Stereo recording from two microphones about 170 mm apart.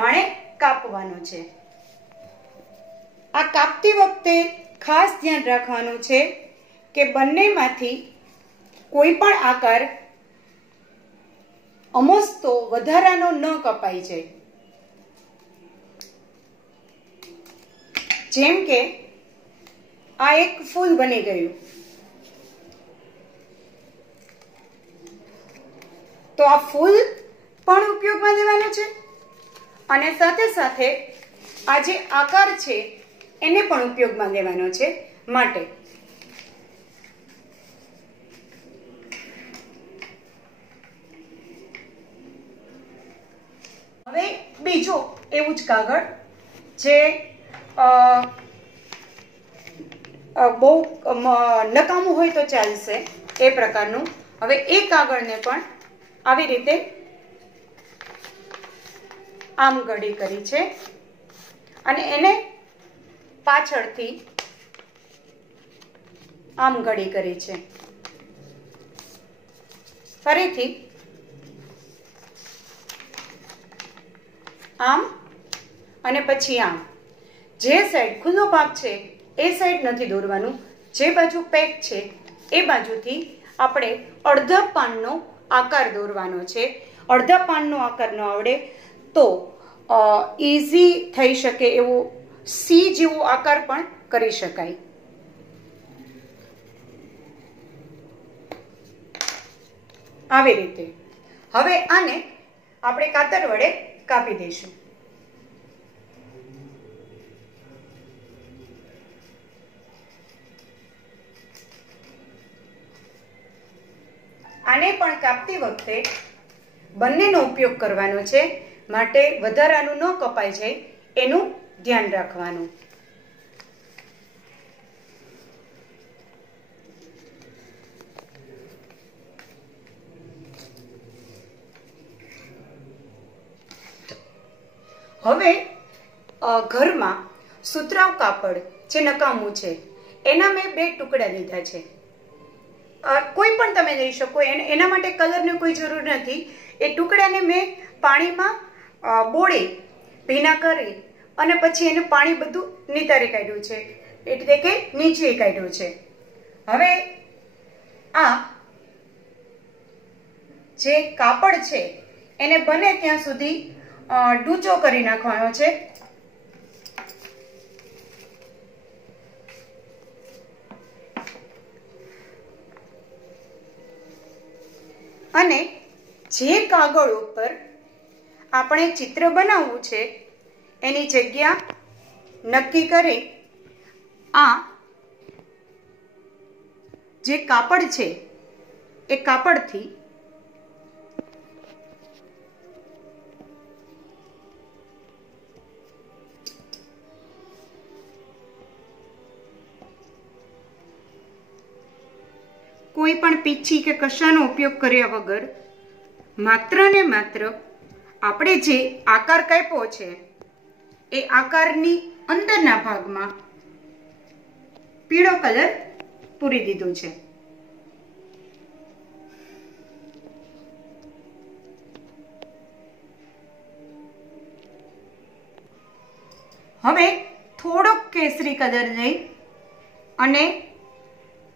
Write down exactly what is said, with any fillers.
આને કાપવાનું છે। આ કાપતી વખતે ખાસ ધ્યાન રાખવાનું છે કે બંનેમાંથી કોઈ પણ આકાર અમસ્તો વધારાનો ન કપાઈ જાય। જેમ કે આ એક ફૂલ બની ગયું, તો આ ફૂલ પણ ઉપયોગમાં લેવાનું છે અને સાથે સાથે આ જે આકાર છે એને પણ ઉપયોગમાં લેવાનો છે। માટે હવે બીજો એવું જ કાગળ જે બહુ નકામું હોય તો ચાલશે એ પ્રકારનું। હવે એ કાગળને પણ આવી રીતે આમ ગળી કરી છે અને એને પાછળથી આમ ગળી કરી છે। ફરીથી આમ અને પછી આમ। જે સાઈડ ખુલ્લો ભાગ છે એ સાઈડ નથી દોરવાનું, જે બાજુ પેક છે એ બાજુથી આપણે અડધા પાનનો આકાર દોરવાનો છે। અડધા પાનનો આકાર ન આવડે તો ઈઝી થઈ શકે એવો સી જેવો આકાર પણ કરી શકાય। આવી રીતે હવે આને આપણે કાતર વડે કાપી દઈશું। આને પણ કાપતી વખતે બંનેનો ઉપયોગ કરવાનો છે, માટે વધારાનું ન કપાઈ જાય એનું ધ્યાન રાખવાનું। હવે ઘરમાં સુતરાઉ કાપડ જે નકામું છે એના મેં બે ટુકડા લીધા છે। કોઈ પણ તમે લઈ શકો, એના માટે કલરની કોઈ જરૂર નથી। એ ટુકડાને મેં પાણીમાં બોળી ભીના કરી અને પછી એને પાણી બધું નિતારી કાઢ્યું છે, એટલે કે નીચે કાઢ્યું છે। હવે આ જે કાપડ છે એને બને ત્યાં સુધી ડૂચો કરી નાખવાનો છે। અને જે કાગળ ઉપર આપણે ચિત્ર બનાવવું છે એની જગ્યા નક્કી કરી આ જે કાપડ છે એ કાપડથી કોઈ પણ પીછી કે કશાનો ઉપયોગ કર્યા વગર માત્ર ને માત્ર આપણે જે આકાર કાપ્યો છે એ આકારની અંદરના ભાગમાં પીળો કલર પૂરી દીધો છે। હવે થોડોક કેસરી કલર લઈ અને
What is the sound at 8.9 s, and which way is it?
Speech, centre (ahead or behind).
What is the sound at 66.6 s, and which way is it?
A woman's voice, 5° right (ahead or behind).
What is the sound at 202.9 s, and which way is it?
A woman's voice, centre (ahead or behind).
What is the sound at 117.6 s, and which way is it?
A woman's voice, 10° right (ahead or behind).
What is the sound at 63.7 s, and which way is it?
A woman's voice, centre (ahead or behind).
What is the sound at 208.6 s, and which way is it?
A woman's voice, centre (ahead or behind).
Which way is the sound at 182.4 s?
5° right (ahead or behind).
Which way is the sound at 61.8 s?
Centre (ahead or behind).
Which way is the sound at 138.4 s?
15° right (ahead or behind).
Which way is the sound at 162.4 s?
10° left (ahead or behind).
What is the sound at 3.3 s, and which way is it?
A woman's voice, 20° right (ahead or behind).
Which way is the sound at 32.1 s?
20° left (ahead or behind).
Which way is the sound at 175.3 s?
15° left (ahead or behind).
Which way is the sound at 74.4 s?
5° right (ahead or behind).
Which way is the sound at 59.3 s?
5° right (ahead or behind).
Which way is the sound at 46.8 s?
5° right (ahead or behind).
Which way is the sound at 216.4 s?
5° left (ahead or behind).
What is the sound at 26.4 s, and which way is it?
A woman's voice, centre (ahead or behind).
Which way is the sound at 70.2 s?
5° right (ahead or behind).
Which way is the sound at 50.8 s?
15° right (ahead or behind).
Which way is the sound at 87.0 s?
5° left (ahead or behind).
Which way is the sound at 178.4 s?
15° left (ahead or behind).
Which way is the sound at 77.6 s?
5° right (ahead or behind).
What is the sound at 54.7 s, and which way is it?
A woman's voice, 5° right (ahead or behind).